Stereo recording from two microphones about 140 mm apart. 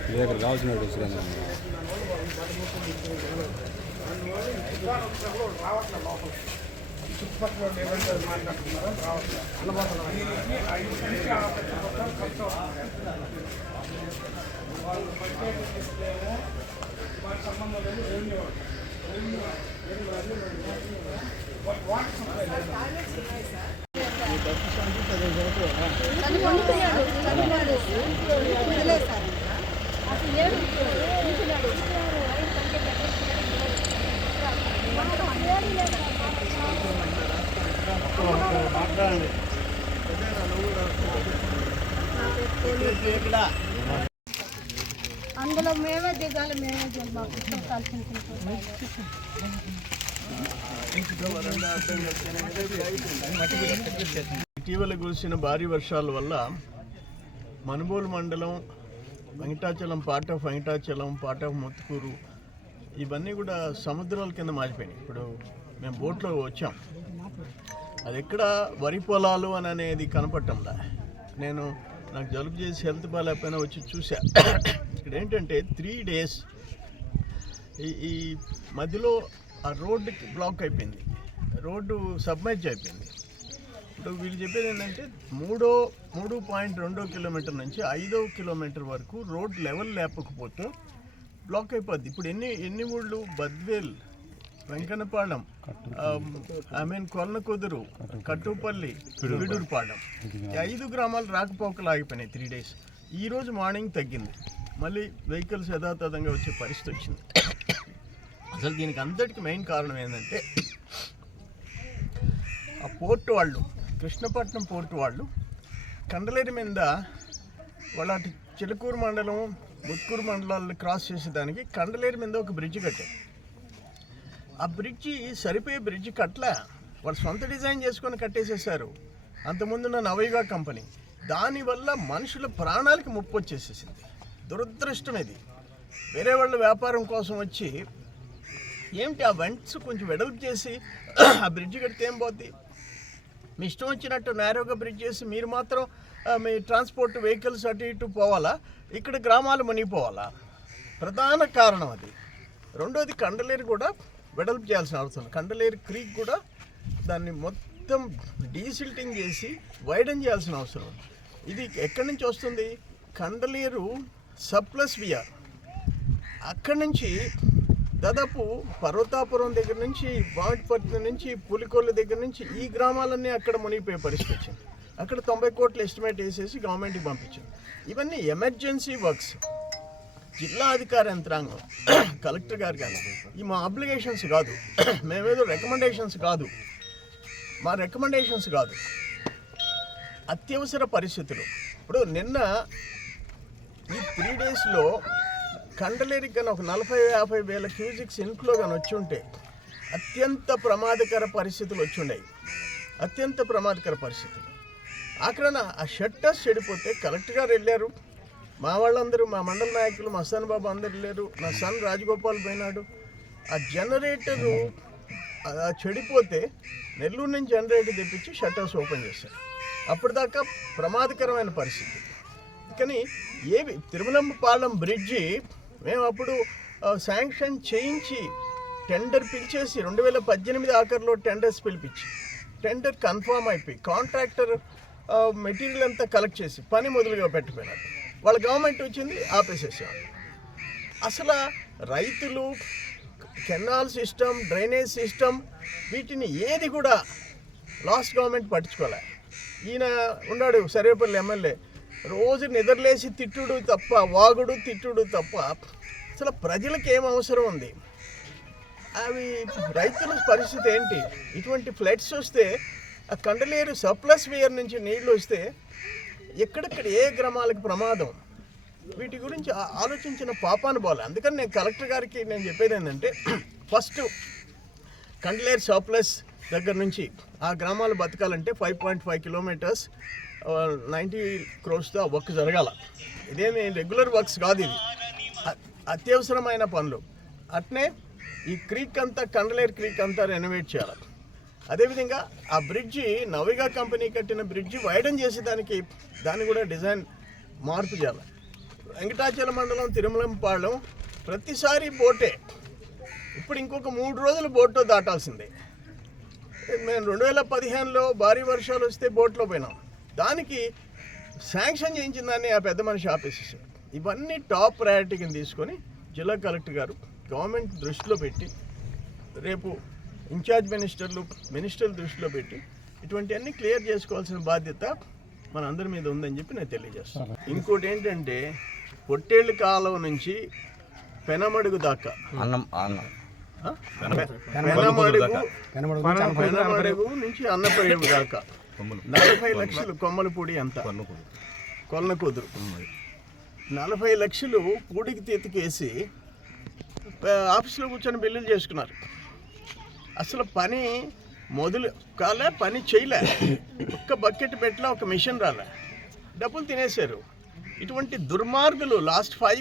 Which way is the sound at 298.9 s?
5° right (ahead or behind).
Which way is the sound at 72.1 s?
Centre (ahead or behind).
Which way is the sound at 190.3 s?
Centre (ahead or behind).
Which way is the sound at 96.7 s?
5° right (ahead or behind).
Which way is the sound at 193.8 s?
90° right.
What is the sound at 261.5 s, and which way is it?
Speech, 5° right (ahead or behind).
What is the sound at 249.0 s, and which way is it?
Crow, 90° right.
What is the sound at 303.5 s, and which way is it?
A man's voice, centre (ahead or behind).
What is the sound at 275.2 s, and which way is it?
Speech, 5° right (ahead or behind).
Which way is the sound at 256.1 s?
5° right (ahead or behind).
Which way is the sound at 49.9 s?
70° right (ahead or behind).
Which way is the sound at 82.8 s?
90° right.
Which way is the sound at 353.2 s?
55° left (ahead or behind).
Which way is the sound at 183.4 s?
Centre (ahead or behind).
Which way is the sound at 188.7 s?
90° right.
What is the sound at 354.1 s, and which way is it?
Speech, 5° left (ahead or behind).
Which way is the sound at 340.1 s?
5° right (ahead or behind).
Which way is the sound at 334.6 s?
5° right (ahead or behind).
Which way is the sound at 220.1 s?
Centre (ahead or behind).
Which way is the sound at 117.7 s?
55° right (ahead or behind).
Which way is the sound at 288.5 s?
5° right (ahead or behind).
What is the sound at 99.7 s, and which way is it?
Speech, 55° right (ahead or behind).